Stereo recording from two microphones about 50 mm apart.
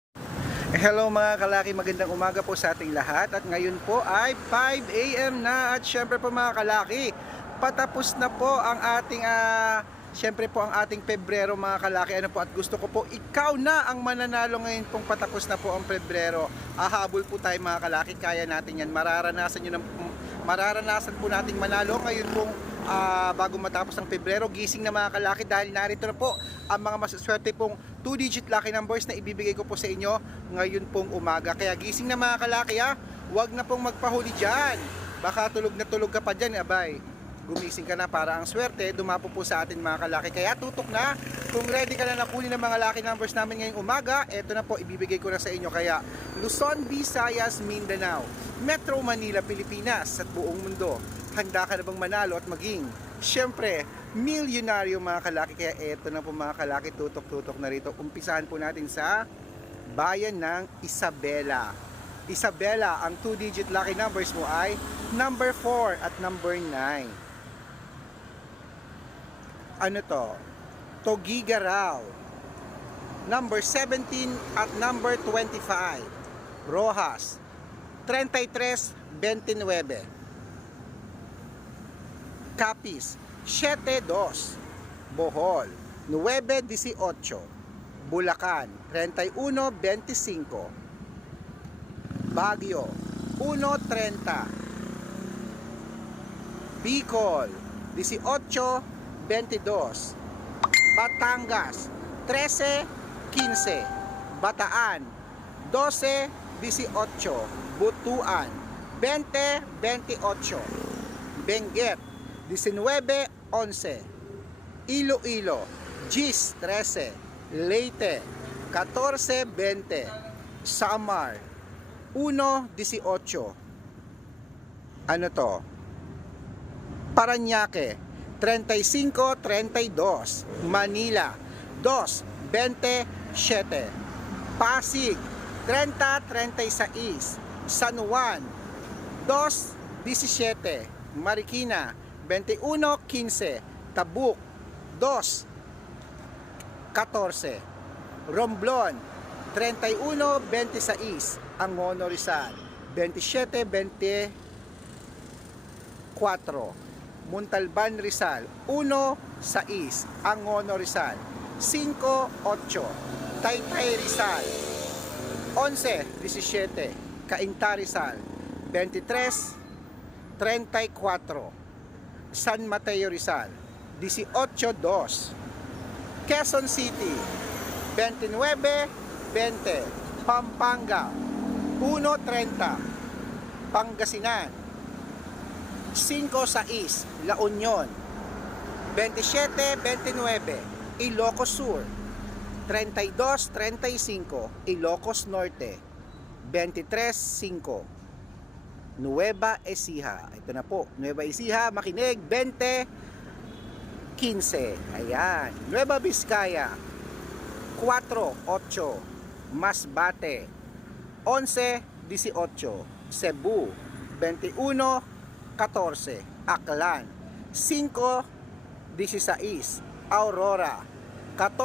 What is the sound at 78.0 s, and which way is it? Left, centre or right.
Speech, centre.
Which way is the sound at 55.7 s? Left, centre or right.
Right.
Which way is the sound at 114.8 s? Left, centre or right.
Right.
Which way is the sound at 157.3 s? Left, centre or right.
Right.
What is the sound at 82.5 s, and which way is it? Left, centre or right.
Speech, right.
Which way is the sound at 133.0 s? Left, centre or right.
Right.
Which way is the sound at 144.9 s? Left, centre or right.
Right.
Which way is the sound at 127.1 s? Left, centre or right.
Right.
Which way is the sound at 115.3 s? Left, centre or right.
Right.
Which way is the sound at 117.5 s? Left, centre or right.
Right.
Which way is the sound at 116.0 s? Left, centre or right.
Right.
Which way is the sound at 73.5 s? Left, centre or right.
Right.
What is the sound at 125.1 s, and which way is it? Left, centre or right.
Speech, right.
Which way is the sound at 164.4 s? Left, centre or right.
Centre.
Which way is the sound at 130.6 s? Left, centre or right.
Right.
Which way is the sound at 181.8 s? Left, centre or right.
Right.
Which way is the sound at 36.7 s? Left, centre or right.
Right.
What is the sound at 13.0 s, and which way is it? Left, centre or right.
Speech, centre.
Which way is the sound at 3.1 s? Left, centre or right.
Right.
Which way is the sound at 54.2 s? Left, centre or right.
Right.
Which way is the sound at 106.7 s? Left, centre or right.
Right.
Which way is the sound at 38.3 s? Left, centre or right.
Right.